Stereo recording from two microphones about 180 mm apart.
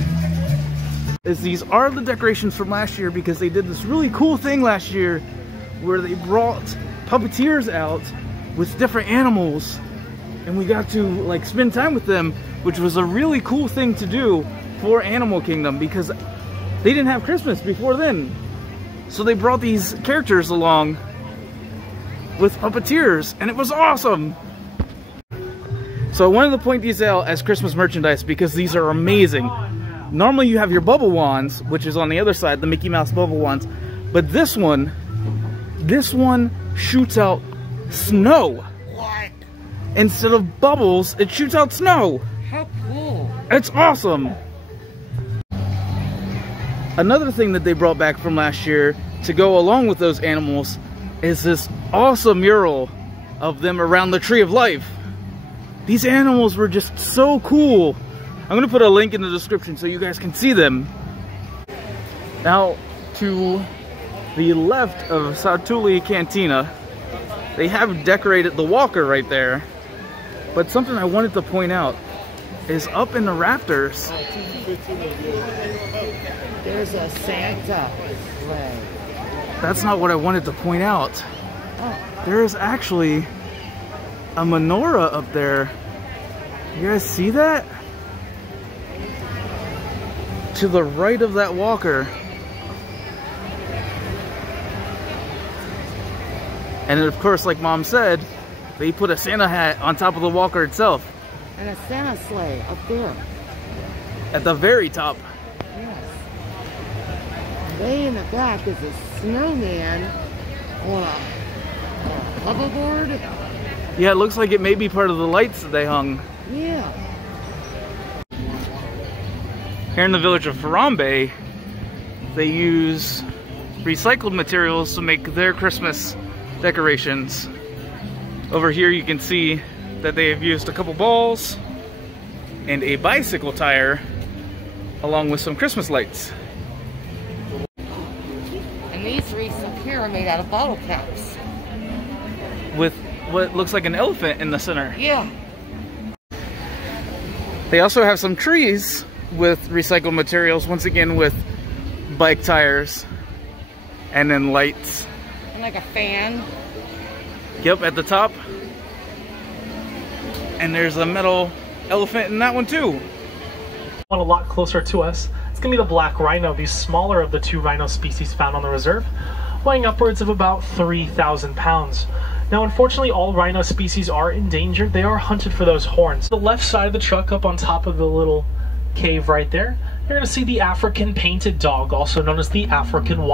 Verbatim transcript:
Is these are the decorations from last year, because they did this really cool thing last year where they brought puppeteers out with different animals and we got to like spend time with them, which was a really cool thing to do for Animal Kingdom because they didn't have Christmas before then. So they brought these characters along with puppeteers and it was awesome. So I wanted to point these out as Christmas merchandise because these are amazing. Normally you have your bubble wands, which is on the other side, the Mickey Mouse bubble wands. But this one, this one shoots out snow. What? Instead of bubbles, it shoots out snow. How cool. It's awesome. Another thing that they brought back from last year to go along with those animals is this awesome mural of them around the Tree of Life. These animals were just so cool. I'm going to put a link in the description so you guys can see them. Now, to the left of Satuli Cantina, they have decorated the walker right there. But something I wanted to point out is up in the rafters. There's a Santa flag. That's not what I wanted to point out. There is actually a menorah up there. You guys see that? To the right of that walker. And of course, like Mom said, they put a Santa hat on top of the walker itself. And a Santa sleigh up there. At the very top. Yes. Way in the back is a snowman on a, a hoverboard. Yeah, it looks like it may be part of the lights that they hung. Yeah. Here in the village of Harambe, they use recycled materials to make their Christmas decorations. Over here you can see that they have used a couple balls and a bicycle tire along with some Christmas lights. And these wreaths up here are made out of bottle caps. With what looks like an elephant in the center. Yeah. They also have some trees with recycled materials, once again with bike tires and then lights. And like a fan. Yep, at the top. And there's a metal elephant in that one too. One a lot closer to us. It's gonna be the black rhino, the smaller of the two rhino species found on the reserve, weighing upwards of about three thousand pounds. Now, unfortunately, all rhino species are endangered. They are hunted for those horns. The left side of the truck, up on top of the little cave right there, you're going to see the African painted dog, also known as the African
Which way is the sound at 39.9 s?
20° right (ahead or behind).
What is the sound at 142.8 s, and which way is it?
Speech, 10° left (ahead or behind).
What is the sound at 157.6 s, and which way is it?
Speech, 10° left (ahead or behind).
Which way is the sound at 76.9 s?
45° right (ahead or behind).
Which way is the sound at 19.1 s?
Centre (ahead or behind).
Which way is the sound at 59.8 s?
15° right (ahead or behind).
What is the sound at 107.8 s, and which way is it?
Speech, 40° right (ahead or behind).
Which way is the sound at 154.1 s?
10° left (ahead or behind).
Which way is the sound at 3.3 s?
10° right (ahead or behind).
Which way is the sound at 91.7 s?
10° left (ahead or behind).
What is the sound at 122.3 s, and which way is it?
A man's voice, 15° left (ahead or behind).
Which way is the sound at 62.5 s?
15° right (ahead or behind).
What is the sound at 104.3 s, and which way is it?
Speech, 20° left (ahead or behind).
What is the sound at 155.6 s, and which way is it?
A woman's voice, 60° left (ahead or behind).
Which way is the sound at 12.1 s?
Centre (ahead or behind).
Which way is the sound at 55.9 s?
Centre (ahead or behind).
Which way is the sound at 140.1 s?
55° left (ahead or behind).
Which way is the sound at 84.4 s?
10° left (ahead or behind).